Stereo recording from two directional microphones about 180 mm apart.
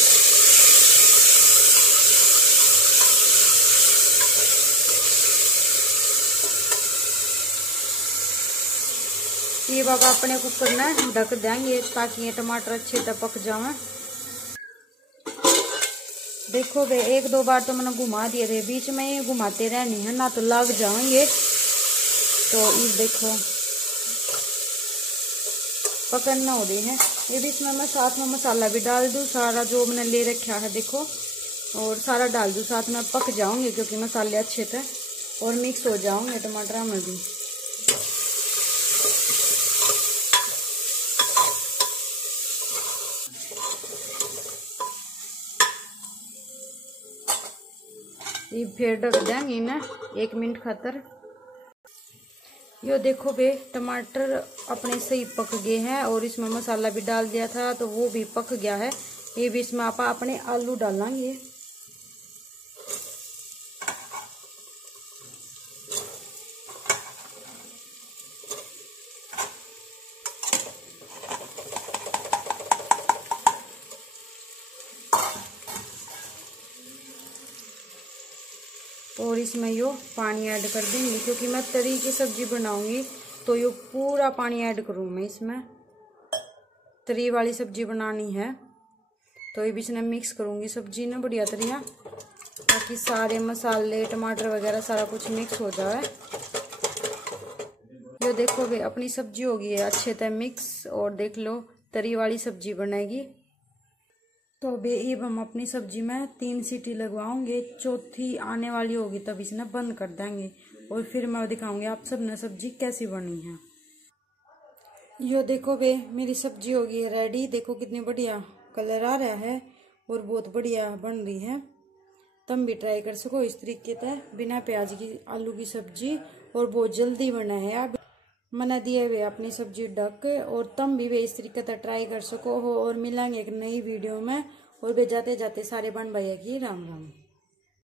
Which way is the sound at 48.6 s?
Centre (ahead or behind).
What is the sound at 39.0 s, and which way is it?
Stir, centre (ahead or behind).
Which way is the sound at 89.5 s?
Centre (ahead or behind).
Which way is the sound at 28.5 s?
Centre (ahead or behind).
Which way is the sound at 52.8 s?
Centre (ahead or behind).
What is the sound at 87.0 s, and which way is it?
Speech, centre (ahead or behind).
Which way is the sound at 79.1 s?
Centre (ahead or behind).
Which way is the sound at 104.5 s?
10° left (ahead or behind).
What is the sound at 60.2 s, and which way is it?
Speech, 15° right (ahead or behind).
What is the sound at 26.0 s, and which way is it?
Frying, centre (ahead or behind).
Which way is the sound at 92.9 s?
Centre (ahead or behind).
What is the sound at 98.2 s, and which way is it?
Speech, 5° left (ahead or behind).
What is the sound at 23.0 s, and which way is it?
Frying, centre (ahead or behind).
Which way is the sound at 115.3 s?
30° right (ahead or behind).